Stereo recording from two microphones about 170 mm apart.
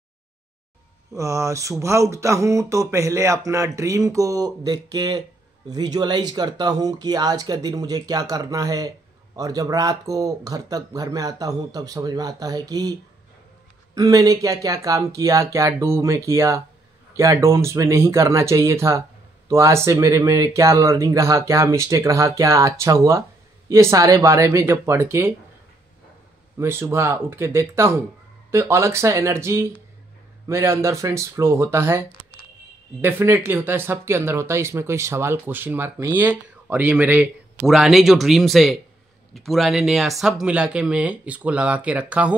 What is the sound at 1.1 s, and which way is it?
Speech, 20° right (ahead or behind).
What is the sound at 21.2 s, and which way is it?
Speech, 20° right (ahead or behind).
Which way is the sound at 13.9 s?
20° right (ahead or behind).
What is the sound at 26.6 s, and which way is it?
Speech, 15° right (ahead or behind).